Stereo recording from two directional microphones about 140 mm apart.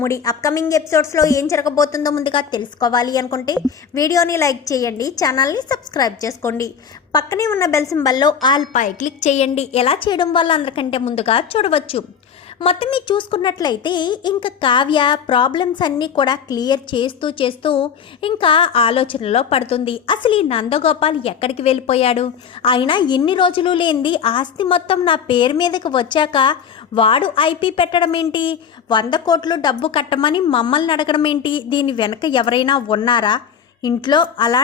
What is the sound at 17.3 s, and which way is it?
A woman's voice, 40° left (ahead or behind).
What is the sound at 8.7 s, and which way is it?
A woman's voice, 65° left (ahead or behind).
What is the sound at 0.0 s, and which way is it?
A woman's voice, 20° left (ahead or behind).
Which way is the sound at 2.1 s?
35° left (ahead or behind).